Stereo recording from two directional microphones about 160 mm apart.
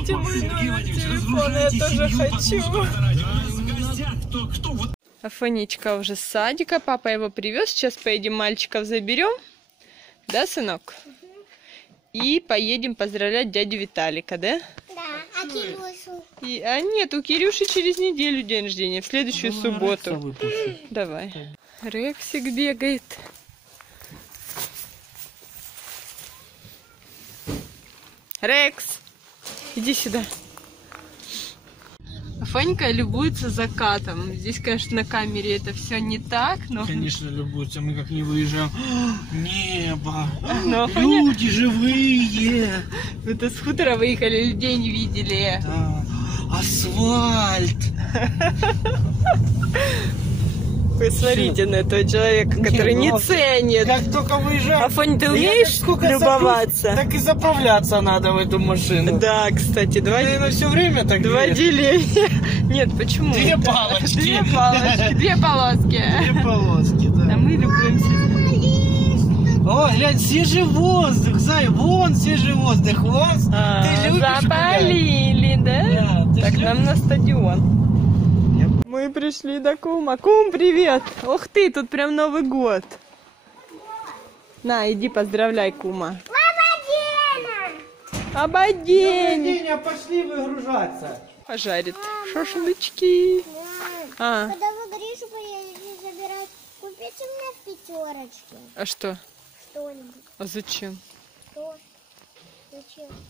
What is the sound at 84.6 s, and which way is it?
Speech, 20° right (ahead or behind).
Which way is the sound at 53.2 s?
10° right (ahead or behind).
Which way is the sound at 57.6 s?
Centre (ahead or behind).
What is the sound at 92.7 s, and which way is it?
Speech, 10° left (ahead or behind).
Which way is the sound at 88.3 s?
Centre (ahead or behind).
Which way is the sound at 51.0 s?
Centre (ahead or behind).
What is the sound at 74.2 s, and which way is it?
Speech, 10° left (ahead or behind).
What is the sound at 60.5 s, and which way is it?
Speech, 90° left.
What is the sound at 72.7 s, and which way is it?
Speech, 70° left (ahead or behind).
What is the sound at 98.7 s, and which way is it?
Speech, 5° left (ahead or behind).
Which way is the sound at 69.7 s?
50° left (ahead or behind).